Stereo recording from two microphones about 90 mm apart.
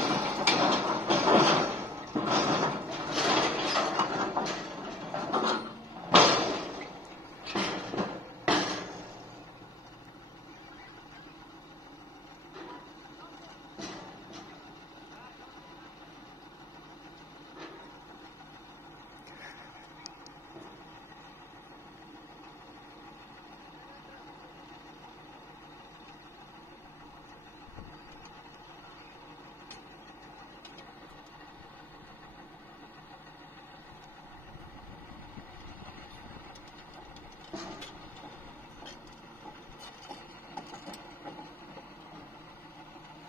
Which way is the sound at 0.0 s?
30° right (ahead or behind).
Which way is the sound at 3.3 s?
15° right (ahead or behind).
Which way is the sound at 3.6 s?
5° right (ahead or behind).